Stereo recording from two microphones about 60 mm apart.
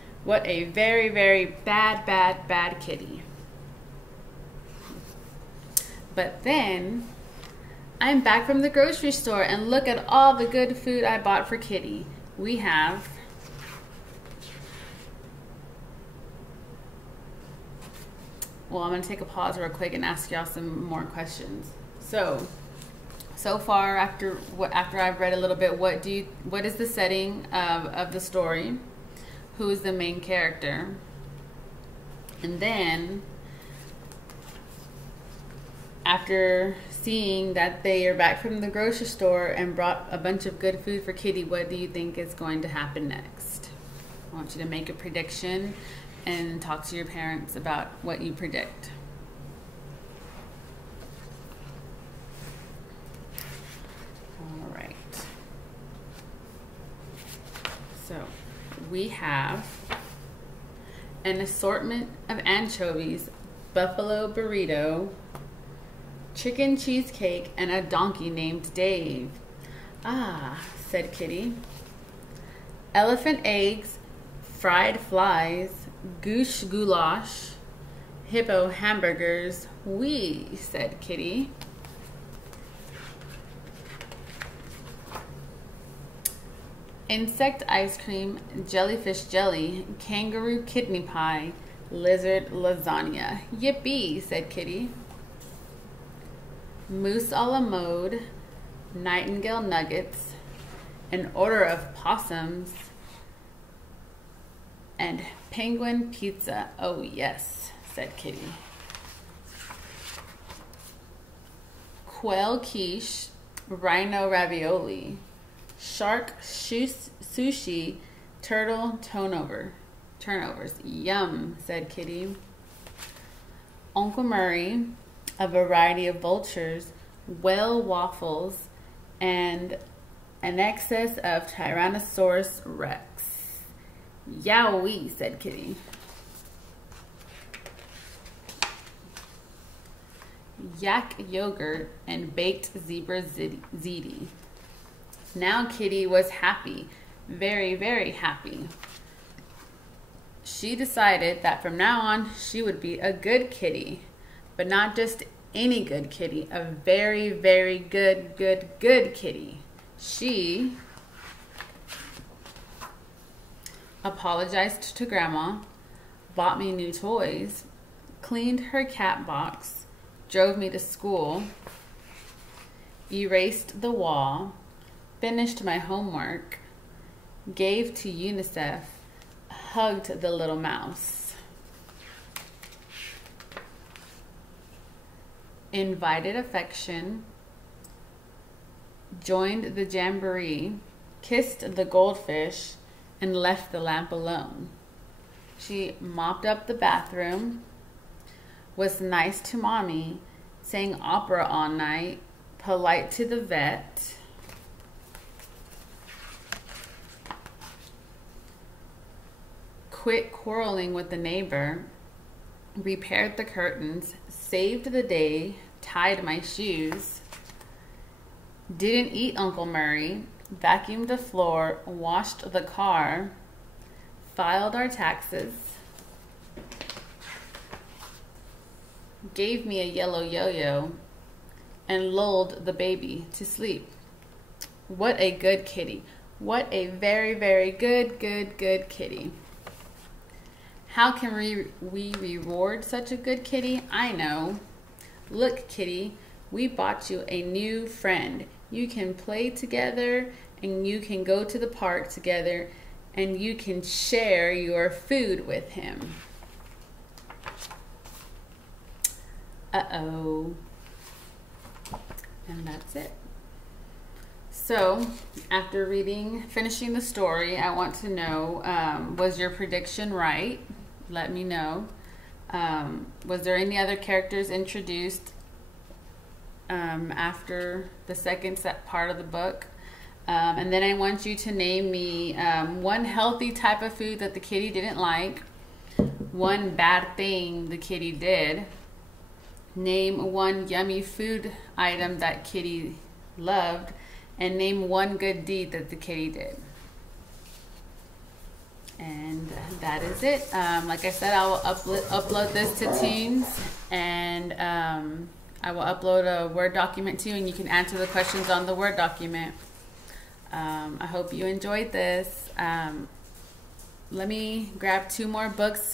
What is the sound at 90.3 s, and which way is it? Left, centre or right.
A woman's voice, centre.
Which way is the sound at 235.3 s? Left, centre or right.
Centre.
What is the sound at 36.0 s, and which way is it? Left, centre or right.
Speech, centre.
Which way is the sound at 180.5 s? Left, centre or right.
Centre.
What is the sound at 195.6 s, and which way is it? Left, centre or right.
A woman's voice, centre.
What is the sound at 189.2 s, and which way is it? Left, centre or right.
A woman's voice, centre.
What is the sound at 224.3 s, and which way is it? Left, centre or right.
A woman's voice, centre.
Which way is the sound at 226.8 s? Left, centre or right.
Right.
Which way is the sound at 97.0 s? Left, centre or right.
Centre.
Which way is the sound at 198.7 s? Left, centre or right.
Centre.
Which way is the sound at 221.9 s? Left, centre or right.
Centre.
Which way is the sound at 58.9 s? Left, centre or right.
Centre.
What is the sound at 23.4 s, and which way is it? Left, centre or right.
Speech, centre.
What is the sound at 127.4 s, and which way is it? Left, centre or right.
Speech, left.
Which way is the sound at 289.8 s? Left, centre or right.
Centre.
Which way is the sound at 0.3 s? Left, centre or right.
Centre.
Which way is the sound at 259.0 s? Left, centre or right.
Centre.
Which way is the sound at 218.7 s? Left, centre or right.
Centre.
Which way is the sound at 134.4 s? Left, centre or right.
Left.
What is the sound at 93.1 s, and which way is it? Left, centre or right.
A woman's voice, centre.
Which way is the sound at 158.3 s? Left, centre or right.
Centre.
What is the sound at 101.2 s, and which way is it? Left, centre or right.
A woman's voice, centre.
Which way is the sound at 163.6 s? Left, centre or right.
Centre.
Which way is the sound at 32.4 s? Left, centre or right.
Centre.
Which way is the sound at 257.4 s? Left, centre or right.
Centre.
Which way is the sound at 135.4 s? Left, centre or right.
Left.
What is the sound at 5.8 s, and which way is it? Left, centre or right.
Speech, centre.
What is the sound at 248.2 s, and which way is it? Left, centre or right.
Speech, centre.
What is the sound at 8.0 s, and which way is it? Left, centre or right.
A woman's voice, centre.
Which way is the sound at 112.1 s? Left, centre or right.
Centre.